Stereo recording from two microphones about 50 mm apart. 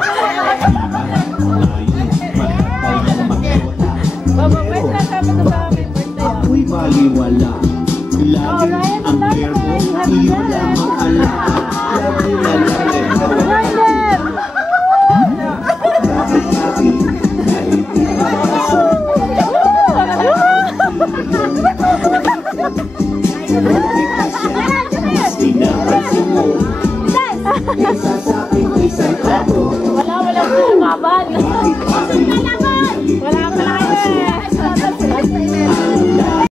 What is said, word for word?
Bababait lang kami ito sa amin birthday. Ako'y baliwala. Lagi ang verbo, iyo lamang alam. Lagi lalaki. Lagi-lagi, kahit ipapasok. Sinapansin mo. Isa sa aking isang tapo. Wala, wala po kaban. Wala pala kayo eh.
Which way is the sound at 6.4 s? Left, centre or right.
Left.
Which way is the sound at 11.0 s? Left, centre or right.
Left.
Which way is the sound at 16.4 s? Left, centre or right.
Left.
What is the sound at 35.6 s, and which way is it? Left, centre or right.
Music, left.